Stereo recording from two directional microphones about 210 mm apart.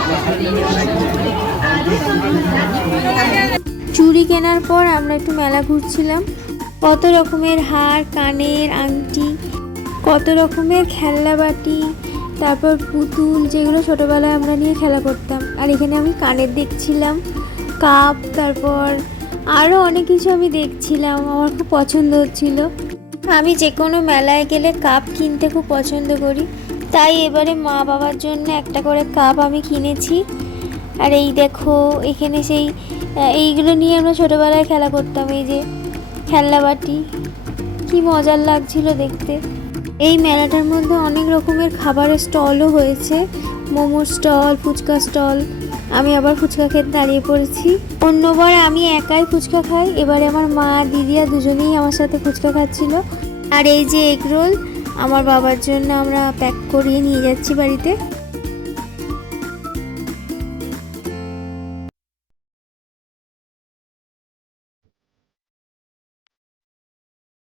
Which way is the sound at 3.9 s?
20° left (ahead or behind).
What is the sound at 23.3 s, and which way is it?
A woman's voice, 30° left (ahead or behind).